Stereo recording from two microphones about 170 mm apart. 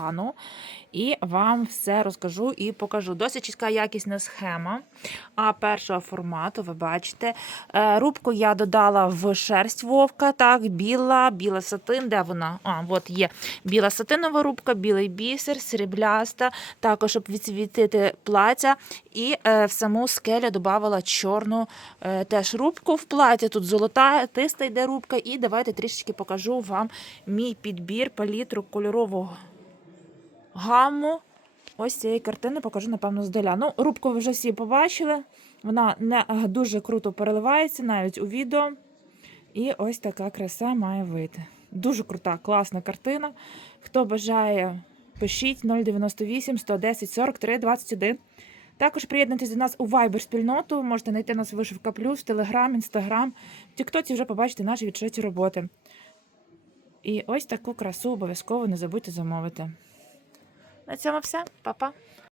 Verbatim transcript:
І вам все розкажу і покажу. Досить чітка якісна схема а першого формату, ви бачите. Рубку я додала в шерсть вовка, так, біла, біла сатин, де вона? А, от є біла сатинова рубка, білий бісер, срібляста, також, щоб відсвітити плаття. І е, в саму скелю додавала чорну е, теж рубку в плаття, тут золота, тиста йде рубка. І давайте трішечки покажу вам мій підбір, палітру кольорового гамму. Ось цієї картини покажу, напевно, здаля. Ну, рубку ви вже всі побачили. Вона не дуже круто переливається, навіть у відео. І ось така краса має вийти. Дуже крута, класна картина. Хто бажає, пишіть нуль дев'яносто вісім сто десять сорок три двадцять один. Також приєднуйтесь до нас у Viber-спільноту. Можете знайти нас Вишивка Плюс, Телеграм, Інстаграм. В Тіктоці вже побачите наші відшиті роботи. І ось таку красу обов'язково не забудьте замовити. На цьому все. Па-па.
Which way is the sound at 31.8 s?
10° right (ahead or behind).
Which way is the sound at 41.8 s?
40° right (ahead or behind).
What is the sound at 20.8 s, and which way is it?
Speech, centre (ahead or behind).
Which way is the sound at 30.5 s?
5° left (ahead or behind).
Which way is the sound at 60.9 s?
10° right (ahead or behind).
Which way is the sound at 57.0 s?
35° right (ahead or behind).